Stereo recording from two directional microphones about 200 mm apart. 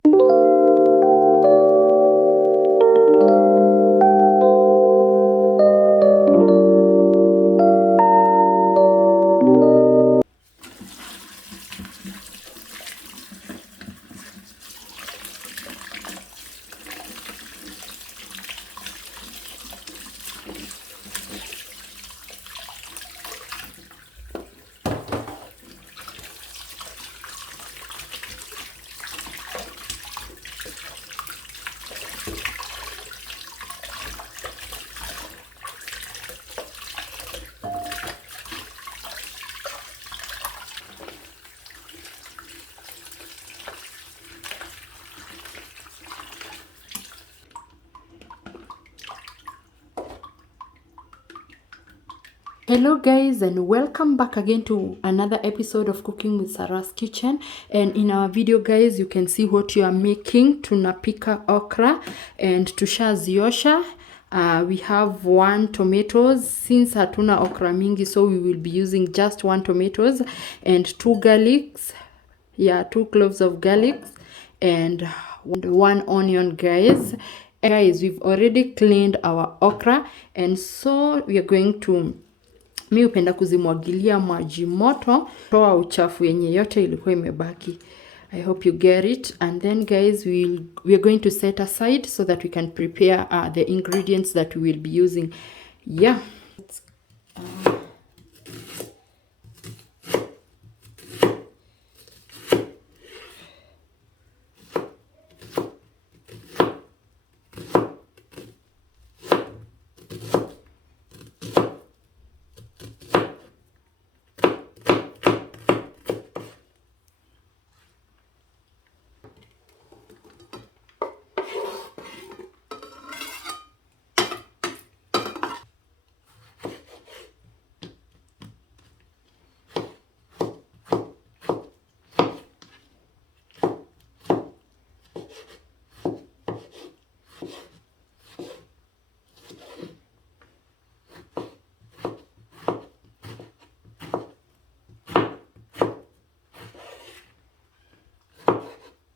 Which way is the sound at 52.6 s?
20° left (ahead or behind).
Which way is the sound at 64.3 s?
45° left (ahead or behind).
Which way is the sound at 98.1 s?
10° left (ahead or behind).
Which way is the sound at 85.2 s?
45° left (ahead or behind).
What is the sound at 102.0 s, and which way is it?
Chopping, 10° left (ahead or behind).